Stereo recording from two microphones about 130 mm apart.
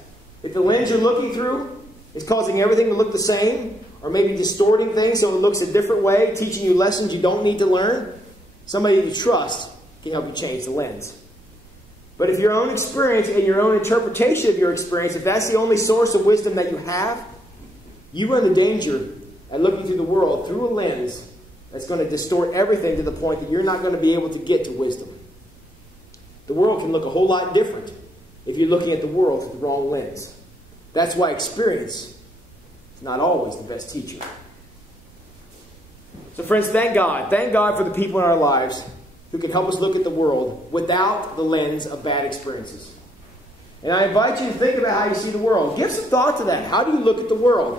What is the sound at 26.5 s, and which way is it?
A man's voice, 30° left (ahead or behind).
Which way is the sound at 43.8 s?
30° left (ahead or behind).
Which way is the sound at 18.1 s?
35° left (ahead or behind).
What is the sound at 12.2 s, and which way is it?
Speech, 25° left (ahead or behind).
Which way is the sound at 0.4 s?
35° left (ahead or behind).